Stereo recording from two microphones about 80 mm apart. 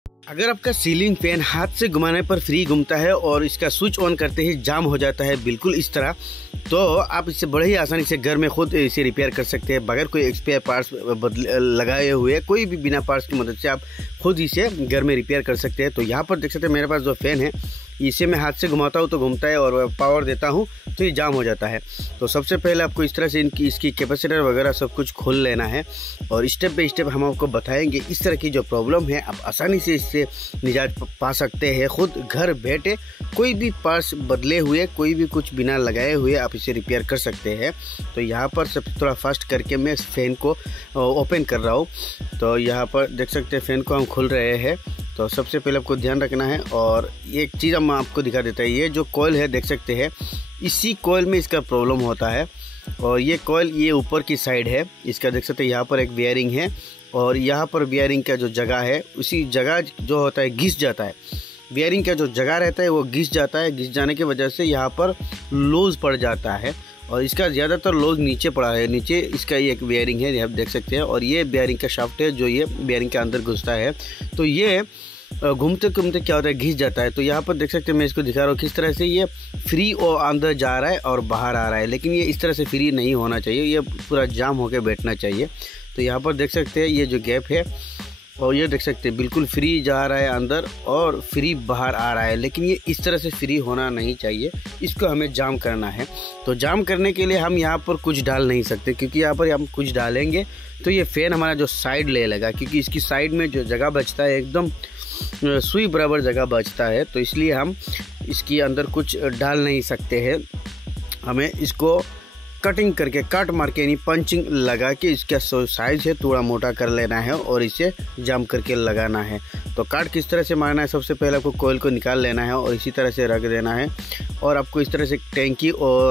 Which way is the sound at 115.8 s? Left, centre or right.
Centre.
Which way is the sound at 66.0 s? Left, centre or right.
Centre.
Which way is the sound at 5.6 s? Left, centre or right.
Centre.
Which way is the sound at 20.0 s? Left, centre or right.
Centre.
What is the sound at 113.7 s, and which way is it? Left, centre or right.
Speech, centre.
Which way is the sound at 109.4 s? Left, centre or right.
Centre.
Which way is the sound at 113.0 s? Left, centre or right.
Centre.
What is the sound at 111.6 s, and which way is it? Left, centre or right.
Speech, right.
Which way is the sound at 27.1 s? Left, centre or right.
Centre.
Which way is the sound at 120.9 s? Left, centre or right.
Right.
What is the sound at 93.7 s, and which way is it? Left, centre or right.
Speech, centre.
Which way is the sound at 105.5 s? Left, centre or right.
Centre.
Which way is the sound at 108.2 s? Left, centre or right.
Centre.